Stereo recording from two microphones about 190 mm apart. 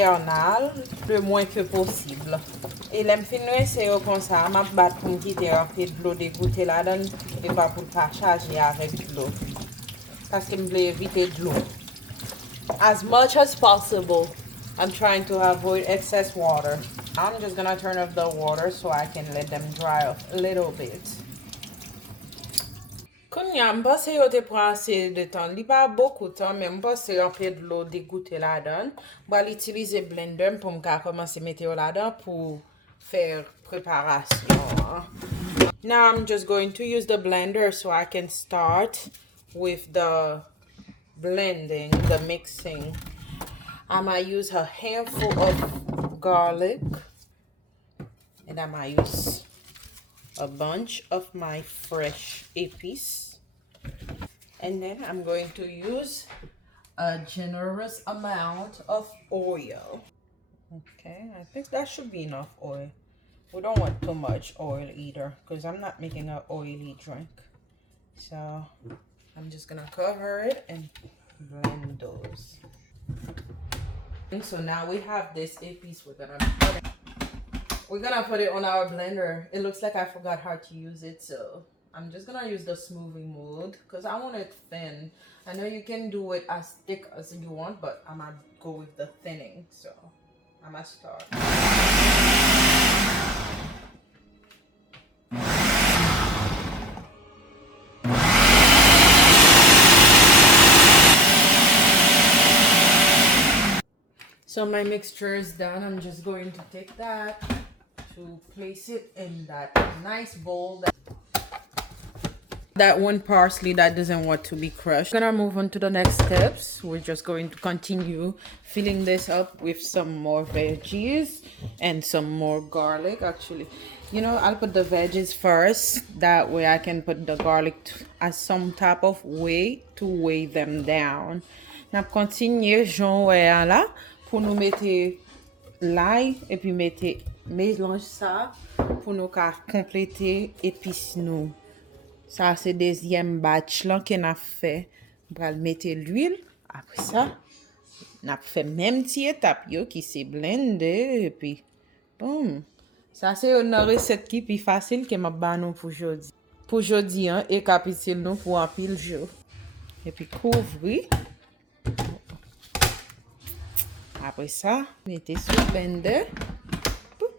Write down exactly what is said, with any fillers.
le moins que possible. Et l'aime finir c'est comme ça, m'a battre pour quitter rentrer de l'eau dégoûter là-dedans et pas pour pas charger avec de l'eau. Parce que je veux éviter de l'eau. As much as possible, I'm trying to avoid excess water. I'm just gonna turn off the water so I can let them dry off a little bit. Quand je pense que je prends assez de temps, il n'y a pas beaucoup de temps, mais je pense que remplir de l'eau dégoûtée là-dedans. Je vais utiliser blender pour commencer à mettre là-dedans pour faire préparation. Now I'm just going to use the blender so I can start with the blending, the mixing. I'm going to use a handful of garlic and I'm going to use a bunch of my fresh épices, and then I'm going to use a generous amount of oil. Okay, I think that should be enough oil. We don't want too much oil either because I'm not making an oily drink. So I'm just gonna cover it and blend those. And so now we have this épice we're gonna put it. We're gonna put it on our blender. It looks like I forgot how to use it, so I'm just gonna use the smoothing mode because I want it thin. I know you can do it as thick as you want, but I'm gonna go with the thinning, so I'm gonna start. So my mixture is done. I'm just going to take that to place it in that nice bowl. That, that one parsley that doesn't want to be crushed. I'm gonna move on to the next steps. We're just going to continue filling this up with some more veggies and some more garlic. Actually, you know, I'll put the veggies first. That way I can put the garlic as some type of weight to weigh them down. Now continue Jean là pour nous mettre l'ail et puis mettre mélange ça pour nous compléter épices nous. Ça c'est deuxième batch là qu'on a fait. On va mettre l'huile. Après ça, on a fait même petite étape yo qui c'est blender et puis boum. Ça c'est une recette qui plus facile que m'a ba nous pour aujourd'hui. Pour aujourd'hui hein et capitile nous pour un pile jour. Et puis couvrir. Après ça, mettez sur le blender.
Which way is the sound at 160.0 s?
45° right (ahead or behind).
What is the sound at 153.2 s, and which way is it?
Speech, 65° right (ahead or behind).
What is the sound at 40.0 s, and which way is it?
A woman's voice, 50° left (ahead or behind).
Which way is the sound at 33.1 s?
50° left (ahead or behind).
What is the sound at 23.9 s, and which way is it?
A woman's voice, 45° left (ahead or behind).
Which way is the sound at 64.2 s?
30° left (ahead or behind).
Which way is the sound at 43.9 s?
45° left (ahead or behind).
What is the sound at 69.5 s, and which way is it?
Speech, 60° left (ahead or behind).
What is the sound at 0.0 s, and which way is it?
Speech, 25° left (ahead or behind).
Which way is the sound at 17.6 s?
20° left (ahead or behind).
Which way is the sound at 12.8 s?
30° left (ahead or behind).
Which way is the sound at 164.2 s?
45° right (ahead or behind).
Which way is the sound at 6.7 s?
30° left (ahead or behind).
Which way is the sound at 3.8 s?
35° left (ahead or behind).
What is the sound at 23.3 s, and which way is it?
Speech, 40° left (ahead or behind).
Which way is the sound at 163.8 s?
45° right (ahead or behind).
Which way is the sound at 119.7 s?
55° right (ahead or behind).